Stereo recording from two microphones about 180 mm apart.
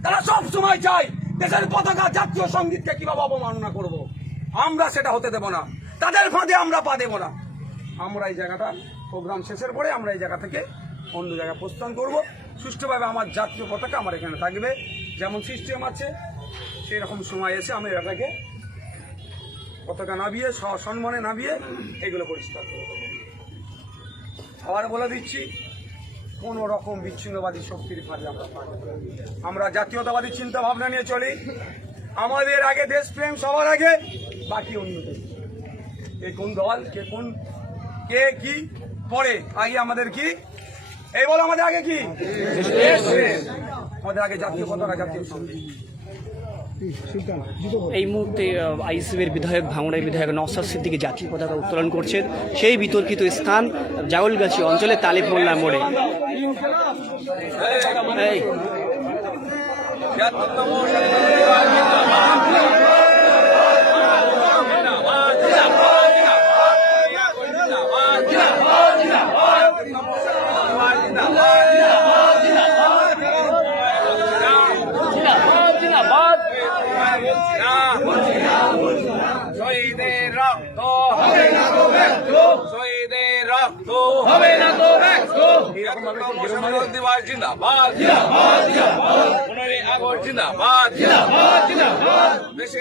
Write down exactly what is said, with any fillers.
তারা সব সময় চায় দেশের পতাকা জাতীয় সঙ্গীতকে কিভাবে অবমাননা করব। আমরা সেটা হতে দেব না, তাদের ফাঁদে আমরা পা দেব না। আমরা এই জায়গাটা প্রোগ্রাম শেষের পরে আমরা এই জায়গা থেকে অন্য জায়গায় প্রস্থান করব। সুষ্ঠুভাবে আমার জাতীয় পতাকা আমার এখানে থাকবে, যেমন সিস্টেম আছে সেরকম সময় এসে আমি এটাকে পতাকা নামিয়ে সসম্মানে নামিয়ে এগুলো পরিষ্কার করব। আবার বলে দিচ্ছি, কোনো রকম বিচ্ছিন্নবাদী শক্তির ফাঁদে আমরা আমরা জাতীয়তাবাদী চিন্তা ভাবনা নিয়ে চলি। আমাদের আগে দেশপ্রেম, সবার আগে বাকি অন্য দেশ। কে কোন দল, কে কোন কে কি পরে, আগে আমাদের কি এই বলো, আমাদের আগে কি আমাদের আগে জাতীয় পতাকা, জাতীয় সঙ্গীত। এই মুহূর্তে আইএসএফের বিধায়ক ভাঙড়ার বিধায়ক নওশাদ সিদ্দিকী জাতীয় পতাকা উত্তোলন করছেন সেই বিতর্কিত স্থান জাগলগাছি অঞ্চলে তালিব মোল্লা মোড়ে। শহীদের রক্ত হবে না তো ব্যর্থ, শহীদের রক্ত হবে না তো ব্যর্থ। স্বাধীনতা দিবস জিন্দাবাদ, পনেরোই আগস্ট জিন্দাবাদ।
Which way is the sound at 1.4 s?
15° right (ahead or behind).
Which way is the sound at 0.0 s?
10° right (ahead or behind).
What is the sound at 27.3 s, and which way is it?
A man's voice, 5° right (ahead or behind).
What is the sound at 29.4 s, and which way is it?
A man's voice, 5° right (ahead or behind).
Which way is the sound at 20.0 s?
10° right (ahead or behind).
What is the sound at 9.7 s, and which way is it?
A man's voice, 10° right (ahead or behind).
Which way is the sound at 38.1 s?
10° right (ahead or behind).